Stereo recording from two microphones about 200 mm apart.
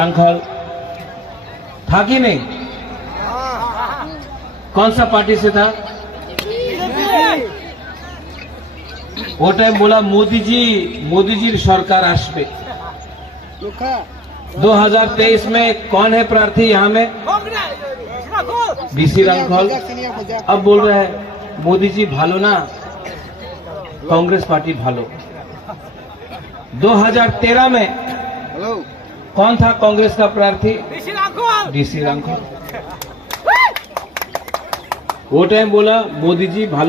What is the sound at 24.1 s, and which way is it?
A man's voice, 35° right (ahead or behind).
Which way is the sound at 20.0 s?
45° right (ahead or behind).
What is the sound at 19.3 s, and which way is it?
A man's voice, 40° right (ahead or behind).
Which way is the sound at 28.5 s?
30° right (ahead or behind).